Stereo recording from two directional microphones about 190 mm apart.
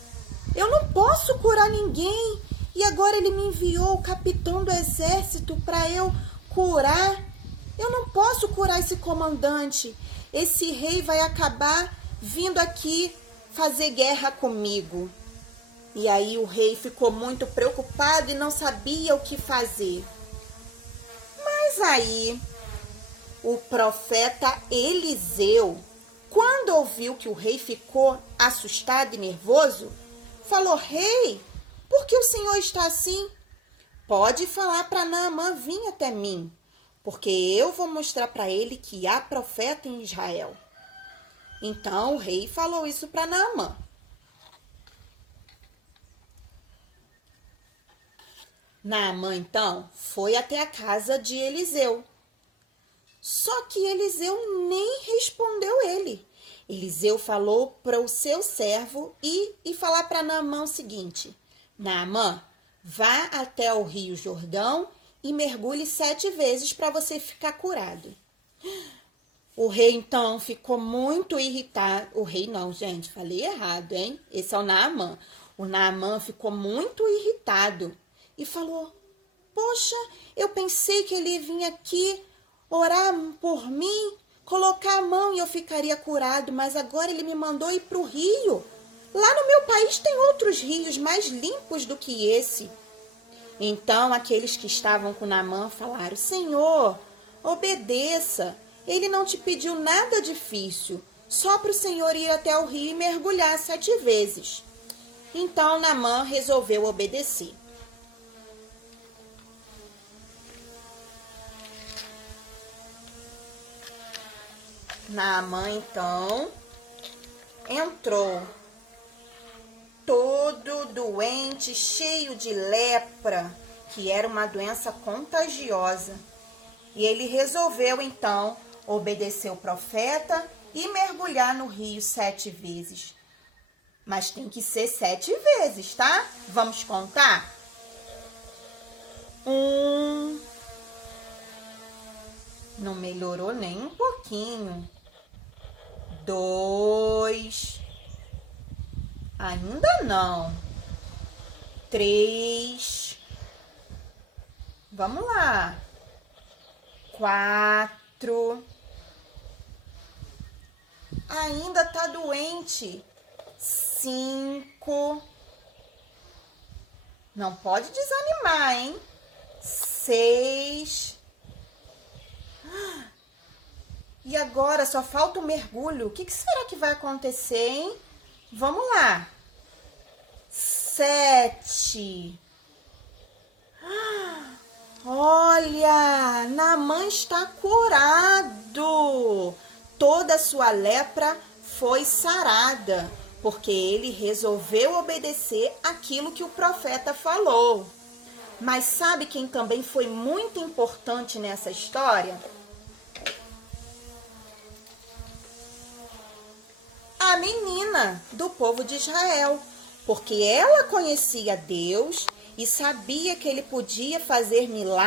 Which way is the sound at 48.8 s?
30° right (ahead or behind).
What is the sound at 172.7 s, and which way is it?
Gasp, 20° right (ahead or behind).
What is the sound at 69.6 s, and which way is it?
Speech, 30° right (ahead or behind).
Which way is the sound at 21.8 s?
10° right (ahead or behind).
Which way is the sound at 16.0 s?
25° right (ahead or behind).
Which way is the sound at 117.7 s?
15° right (ahead or behind).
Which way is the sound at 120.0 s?
15° right (ahead or behind).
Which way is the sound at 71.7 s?
30° right (ahead or behind).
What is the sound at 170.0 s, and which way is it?
Speech, 20° right (ahead or behind).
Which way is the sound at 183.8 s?
20° right (ahead or behind).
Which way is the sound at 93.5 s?
30° right (ahead or behind).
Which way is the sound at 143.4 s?
20° right (ahead or behind).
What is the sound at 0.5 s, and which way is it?
A woman's voice, 25° right (ahead or behind).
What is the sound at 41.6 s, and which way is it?
A woman's voice, 30° right (ahead or behind).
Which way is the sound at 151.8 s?
20° right (ahead or behind).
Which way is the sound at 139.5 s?
20° right (ahead or behind).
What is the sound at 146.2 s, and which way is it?
Speech, 20° right (ahead or behind).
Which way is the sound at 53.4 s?
30° right (ahead or behind).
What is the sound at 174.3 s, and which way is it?
Speech, 15° right (ahead or behind).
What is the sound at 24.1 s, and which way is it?
A woman's voice, 25° right (ahead or behind).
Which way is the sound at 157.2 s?
15° right (ahead or behind).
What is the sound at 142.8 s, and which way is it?
Speech, 20° right (ahead or behind).